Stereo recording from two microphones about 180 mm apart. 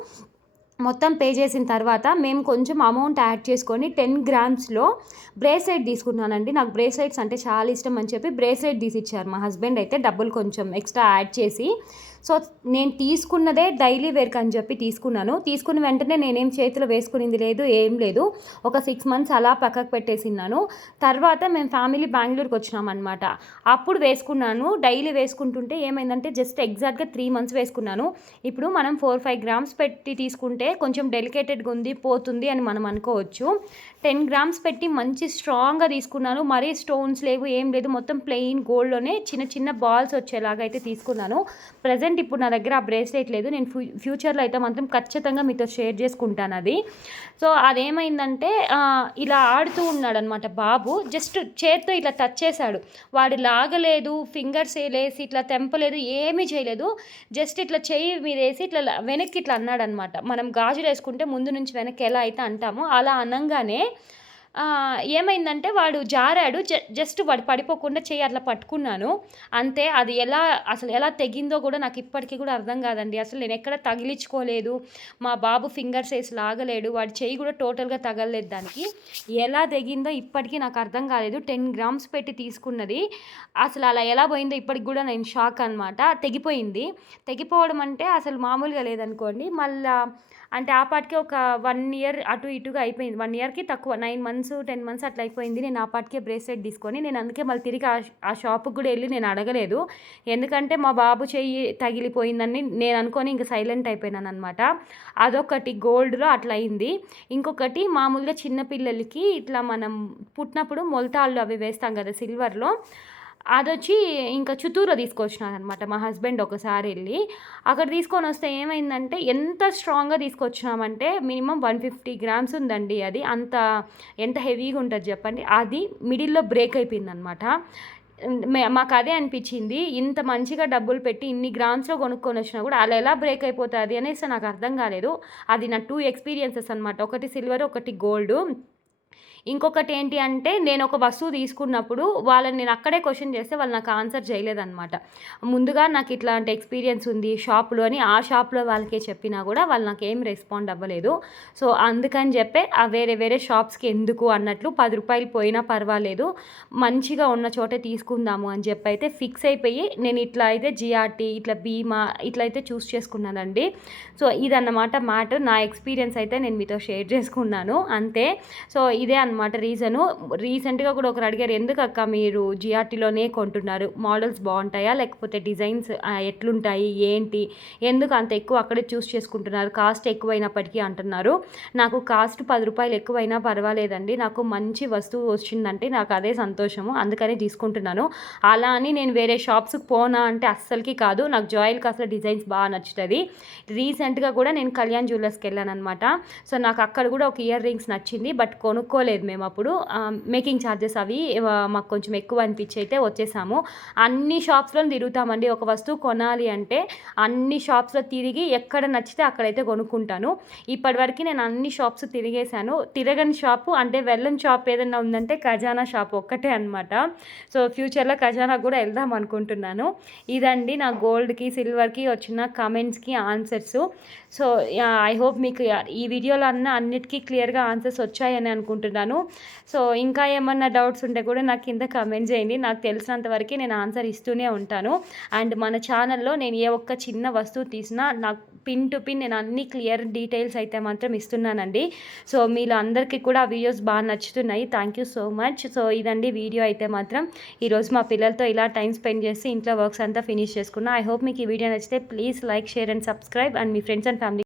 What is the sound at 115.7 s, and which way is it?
A woman's voice, 5° right (ahead or behind).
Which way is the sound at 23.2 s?
5° right (ahead or behind).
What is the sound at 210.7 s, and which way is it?
A woman's voice, 5° right (ahead or behind).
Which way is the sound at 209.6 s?
10° left (ahead or behind).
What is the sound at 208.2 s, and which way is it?
A woman's voice, 5° right (ahead or behind).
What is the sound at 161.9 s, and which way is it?
A woman's voice, 5° right (ahead or behind).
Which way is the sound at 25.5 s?
10° right (ahead or behind).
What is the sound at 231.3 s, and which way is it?
A woman's voice, centre (ahead or behind).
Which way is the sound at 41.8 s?
Centre (ahead or behind).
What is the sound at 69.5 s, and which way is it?
A woman's voice, 5° left (ahead or behind).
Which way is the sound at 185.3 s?
5° right (ahead or behind).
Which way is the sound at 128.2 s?
5° right (ahead or behind).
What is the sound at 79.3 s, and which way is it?
A woman's voice, 5° right (ahead or behind).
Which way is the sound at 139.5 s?
5° right (ahead or behind).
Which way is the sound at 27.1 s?
5° left (ahead or behind).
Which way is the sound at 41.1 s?
15° right (ahead or behind).